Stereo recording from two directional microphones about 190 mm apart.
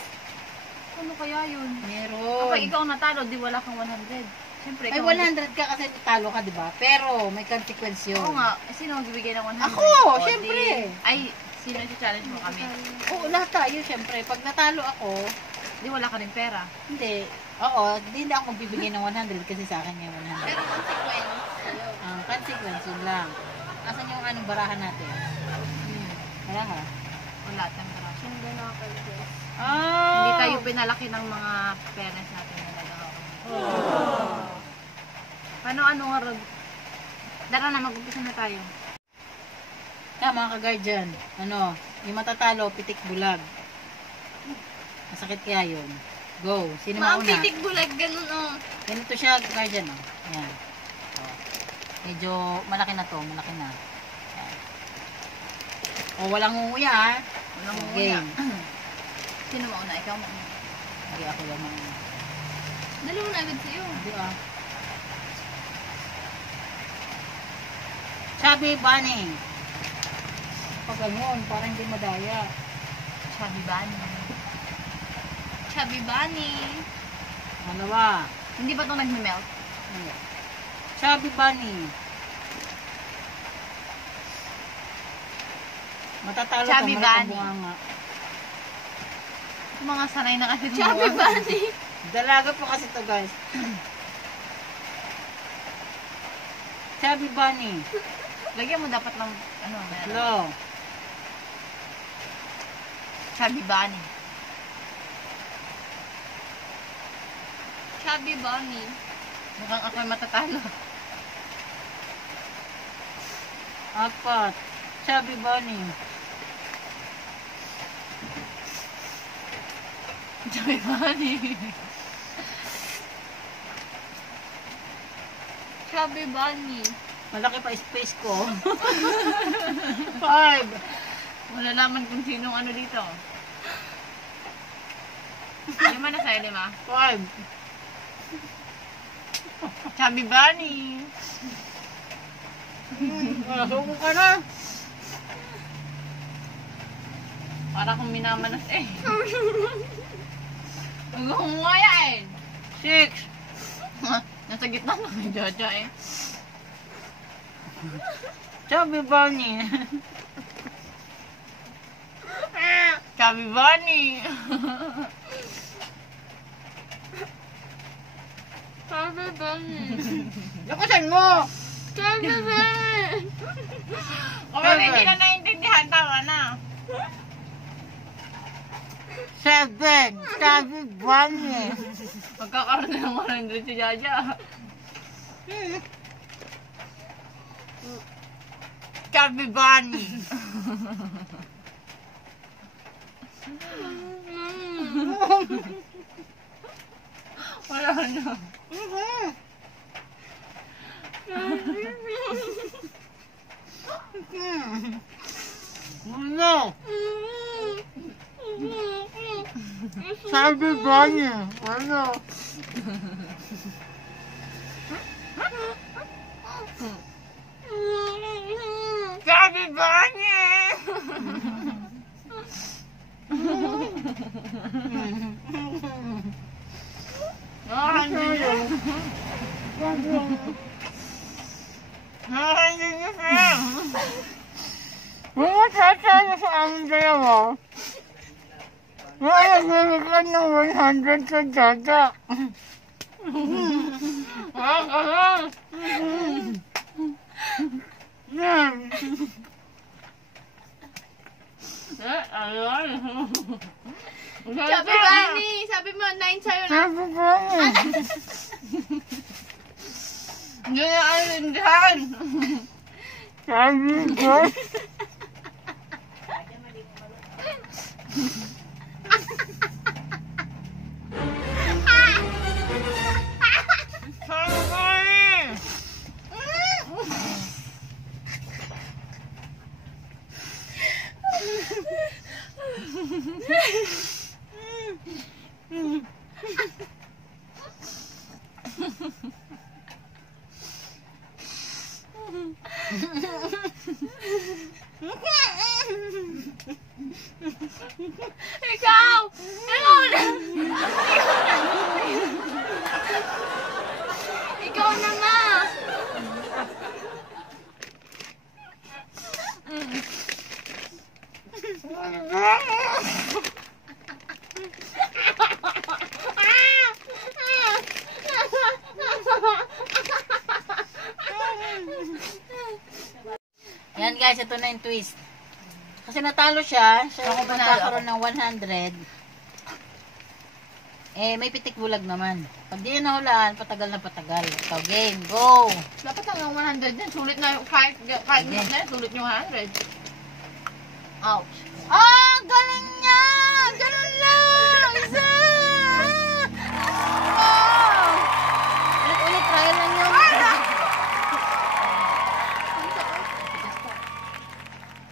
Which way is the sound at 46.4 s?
5° right (ahead or behind).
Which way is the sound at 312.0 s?
15° left (ahead or behind).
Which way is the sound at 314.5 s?
30° right (ahead or behind).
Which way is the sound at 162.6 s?
Centre (ahead or behind).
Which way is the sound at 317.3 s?
30° right (ahead or behind).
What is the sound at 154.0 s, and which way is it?
Speech, 15° left (ahead or behind).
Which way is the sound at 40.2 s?
10° right (ahead or behind).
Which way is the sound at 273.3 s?
5° left (ahead or behind).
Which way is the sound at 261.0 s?
10° left (ahead or behind).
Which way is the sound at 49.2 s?
5° right (ahead or behind).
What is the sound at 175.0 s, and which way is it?
A woman's voice, 15° left (ahead or behind).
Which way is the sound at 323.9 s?
10° right (ahead or behind).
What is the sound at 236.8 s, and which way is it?
Speech, 10° right (ahead or behind).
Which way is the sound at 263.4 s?
10° right (ahead or behind).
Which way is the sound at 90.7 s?
Centre (ahead or behind).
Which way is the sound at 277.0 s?
15° left (ahead or behind).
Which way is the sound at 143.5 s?
15° right (ahead or behind).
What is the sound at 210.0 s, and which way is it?
Speech, 10° right (ahead or behind).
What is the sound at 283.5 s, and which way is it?
Speech, centre (ahead or behind).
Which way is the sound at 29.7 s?
5° right (ahead or behind).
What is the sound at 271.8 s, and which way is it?
Music, 5° left (ahead or behind).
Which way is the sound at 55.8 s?
5° right (ahead or behind).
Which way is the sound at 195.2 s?
10° right (ahead or behind).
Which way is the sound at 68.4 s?
10° right (ahead or behind).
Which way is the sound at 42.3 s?
10° right (ahead or behind).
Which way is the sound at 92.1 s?
10° right (ahead or behind).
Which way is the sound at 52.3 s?
15° right (ahead or behind).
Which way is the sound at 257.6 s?
Centre (ahead or behind).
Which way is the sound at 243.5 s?
20° right (ahead or behind).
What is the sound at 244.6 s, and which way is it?
Speech, 5° left (ahead or behind).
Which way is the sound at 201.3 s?
Centre (ahead or behind).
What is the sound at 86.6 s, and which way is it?
A woman's voice, 15° left (ahead or behind).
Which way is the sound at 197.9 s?
15° left (ahead or behind).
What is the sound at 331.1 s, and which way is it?
Speech, 10° right (ahead or behind).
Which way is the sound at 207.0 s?
Centre (ahead or behind).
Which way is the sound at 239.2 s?
15° right (ahead or behind).